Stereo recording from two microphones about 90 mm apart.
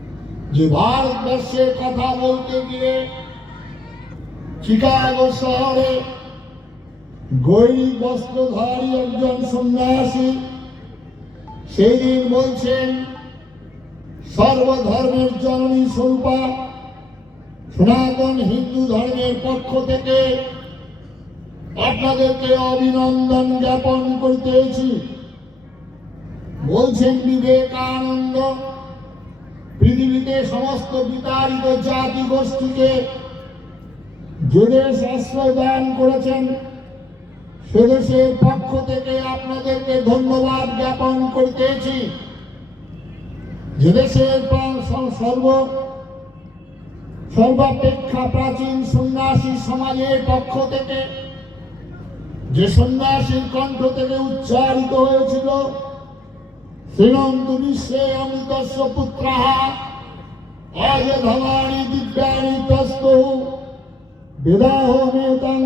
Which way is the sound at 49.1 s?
30° right (ahead or behind).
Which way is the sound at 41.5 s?
25° right (ahead or behind).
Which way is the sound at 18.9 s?
50° right (ahead or behind).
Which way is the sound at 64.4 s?
30° right (ahead or behind).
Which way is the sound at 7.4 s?
30° right (ahead or behind).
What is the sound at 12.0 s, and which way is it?
A man's voice, 35° right (ahead or behind).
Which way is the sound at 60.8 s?
30° right (ahead or behind).